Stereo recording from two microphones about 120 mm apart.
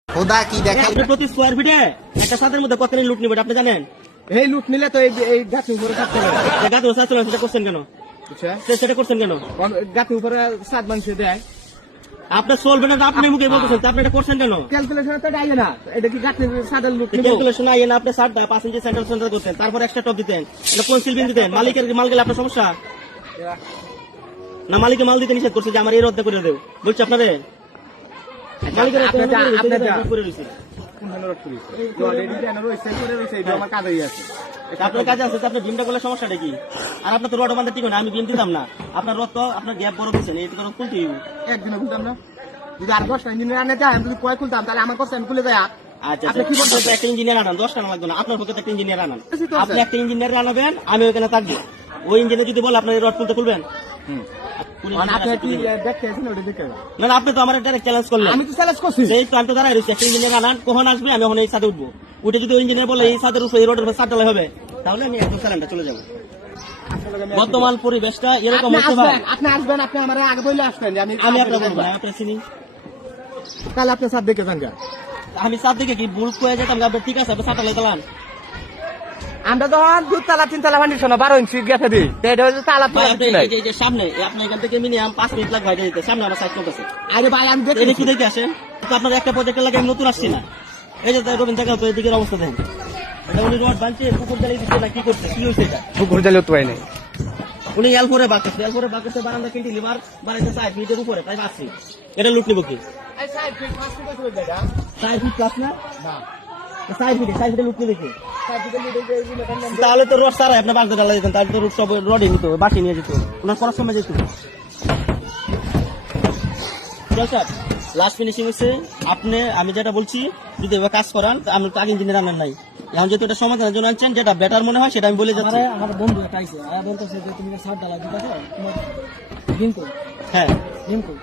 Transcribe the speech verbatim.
খোদা কি দেখেন আপনি প্রতি স্কয়ার ফিটে একটা ছাদের মধ্যে কত লুট নিবেন আপনি জানেন? এই লুট নিলে তো এই এই গাছের উপরে থাকতে হবে। এই গাছের ছাদ চলে সেটা করছেন কেন? আচ্ছা সেটা করছেন কেন? গাছের উপরে ছাদ বানিয়ে দেয় আপনার চলবে না, আপনি মুখে বলতেছেন আপনি এটা করছেন কেন? ক্যালকুলেশন তো আইয়ে না, এটা কি গাছের ছাদের লুট নিব? ক্যালকুলেশন আইয়ে না, আপনি ছাদ পাঁচ ইঞ্চি সেন্টার সেন্টার করতেন, তারপর এক্সট্রা টপ দিতেন, এটা কোন সিলবিন দিতেন? মালিকের মাল গেলে আপনার সমস্যা না? মালিকের মাল দিতে নিষেধ করছে যে আমার এই রদ্দ করে দেব বলছি আপনারে? মালিকের আপনি আপনি করে দিয়েছেন আপনার কাজে আছে, আপনার বিমটা করলে সমস্যাটা কি? আর আপনার তো রড বান্ধা ঠিক না, আমি বিম দিতাম না, আপনার রড তো আপনার গ্যাপ বড় দিচ্ছেন, এই তো খুলতে একদিনে খুলতাম না। যদি আর দশটা ইঞ্জিনিয়ার আনে যায় আমি যদি কয় খুলতাম তাহলে আমার কাছে আমি খুলে যায়। আচ্ছা আপনি কি বলছেন? একটা ইঞ্জিনিয়ার আনান, দশটা লাগবে না, আপনার পক্ষে একটা ইঞ্জিনিয়ার আনান, আপনি একটা ইঞ্জিনিয়ার আনাবেন, আমি ওখানে থাকবো। ওই ইঞ্জিনিয়ার যদি বলে আপনার রড খুলতে খুলবেন? আপনি তো আমার চ্যালেঞ্জ করলেন। আমি তো চ্যালেঞ্জ করছি, সেই তো আমি তো দাঁড়াই রয়েছি। একটা ইঞ্জিনিয়ার আনান, কখন আসবে আমি ওখানে এই ছাদে উঠবো, উঠে যদি ওই ইঞ্জিনিয়ার বলে এই ছাদের উপরে এই রোডের উপরে ছাদ ঢালাই হবে তাহলে আমি একদম চ্যালেঞ্জটা চলে যাবো। বর্তমান পরিবেশটা এরকম হচ্ছে ভাই। আপনি আসবেন, আপনি আমার আগে বলে আসবেন, আমি আমি আপনার বলবো আপনার চিনি, তাহলে আপনি ছাদ দেখে যান। আমি ছাদ দেখে কি ভুল করে যেতাম? ঠিক আছে আপনি ছাদ ঢালাই দিলাম, আমরা তখন দুতলা তিনতলা ফাউন্ডেশন বারো ইঞ্চি গেছে দিই সামনে। আপনার এখান থেকে মিনিমাম পাঁচ মিনিট লাগবে দিতে, সামনে আমার সাইড করতেছে। আরে ভাই আমি দেখি দেখে আসেন, আপনার একটা প্রজেক্টের লাগে আমি নতুন আসছি না। এই যে রবীন্দ্র জায়গা তো এদিকের অবস্থা দেখেন, এটা উনি রড বানছে পুকুর জ্বালিয়ে দিচ্ছে না, কি করছে কি হয়েছে? এটা পুকুর জ্বালিয়ে তো হয় নাই, উনি এল করে বাঁকাচ্ছে, এল করে বাঁকাচ্ছে বারান্দা কিনতে লিভার বানাইতে চাই ফিটের উপরে তাই আসছি। এটা লুট নিব কি? সাইড ফিট পাঁচ ফিট না সাইড ফিটে সাইড ফিটে লুট নিবে কি? তাহলে তো রড সারাই আপনার বাগদা ঢালা যেতেন, তাহলে তো সব রডে নিত, বাসি নিয়ে যেত, ওনার খরচ কমে যেত। লাস্ট ফিনিশিং হচ্ছে আপনি, আমি যেটা বলছি যদি এবার কাজ করান, আমি তো আগে ইঞ্জিনিয়ার আনেন নাই, এখন যেহেতু এটা সমাধানের জন্য আনছেন, যেটা বেটার মনে হয় সেটা আমি বলে যাচ্ছি। আমার বন্ধু একটা আইছে, বলতেছে যে তুমি ছাদ ঢালা দিতে তোমার দিন তো, হ্যাঁ দিন তো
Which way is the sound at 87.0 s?
55° left (ahead or behind).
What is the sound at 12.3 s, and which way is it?
Speech, 65° left (ahead or behind).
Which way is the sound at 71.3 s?
65° left (ahead or behind).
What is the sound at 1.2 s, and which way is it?
Speech, 65° left (ahead or behind).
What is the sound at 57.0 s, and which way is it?
A man's voice, 65° left (ahead or behind).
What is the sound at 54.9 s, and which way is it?
A man's voice, 55° left (ahead or behind).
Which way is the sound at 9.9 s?
50° left (ahead or behind).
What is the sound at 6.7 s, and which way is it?
Speech, 70° left (ahead or behind).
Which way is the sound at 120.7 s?
70° left (ahead or behind).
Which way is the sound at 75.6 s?
50° left (ahead or behind).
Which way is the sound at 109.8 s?
75° left (ahead or behind).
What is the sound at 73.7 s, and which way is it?
Speech, 35° left (ahead or behind).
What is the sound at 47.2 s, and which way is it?
A man's voice, 70° left (ahead or behind).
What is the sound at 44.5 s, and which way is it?
Speech, 40° left (ahead or behind).